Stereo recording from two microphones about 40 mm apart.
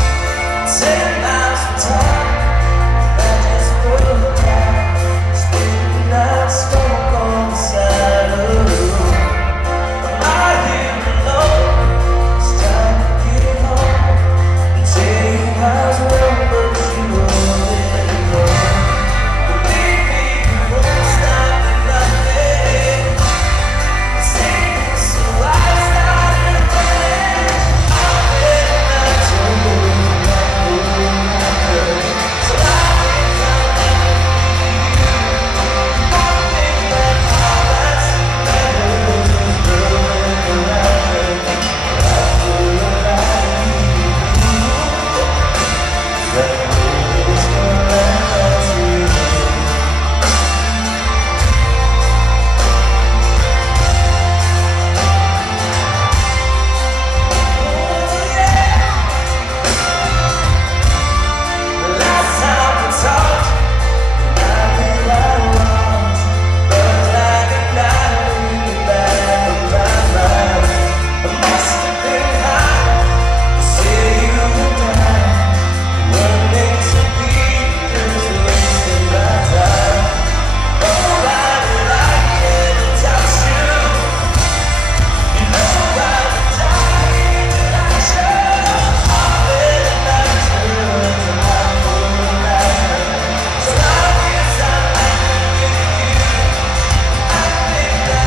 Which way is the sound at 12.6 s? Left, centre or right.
Right.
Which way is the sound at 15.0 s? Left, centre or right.
Right.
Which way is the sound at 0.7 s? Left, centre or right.
Right.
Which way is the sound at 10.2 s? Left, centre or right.
Right.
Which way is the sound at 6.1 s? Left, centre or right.
Right.